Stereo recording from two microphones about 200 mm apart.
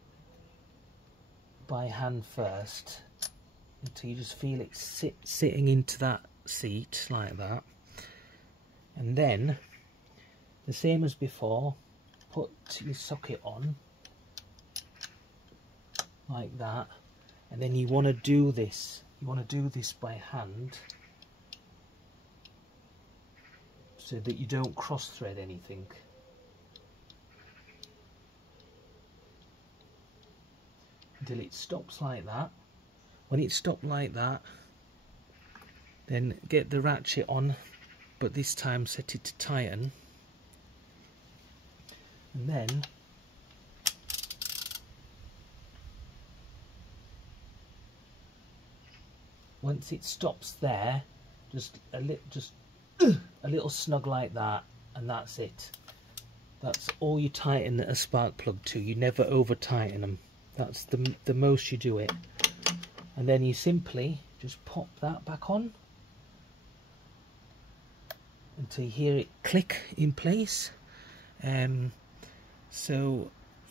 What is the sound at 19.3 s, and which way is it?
Speech, 20° right (ahead or behind).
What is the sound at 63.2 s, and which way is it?
Speech, 35° right (ahead or behind).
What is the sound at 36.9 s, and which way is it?
Speech, 55° right (ahead or behind).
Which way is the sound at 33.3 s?
55° right (ahead or behind).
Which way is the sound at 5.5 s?
50° right (ahead or behind).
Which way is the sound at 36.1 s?
55° right (ahead or behind).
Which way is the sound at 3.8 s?
20° right (ahead or behind).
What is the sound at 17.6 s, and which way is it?
Speech, 30° right (ahead or behind).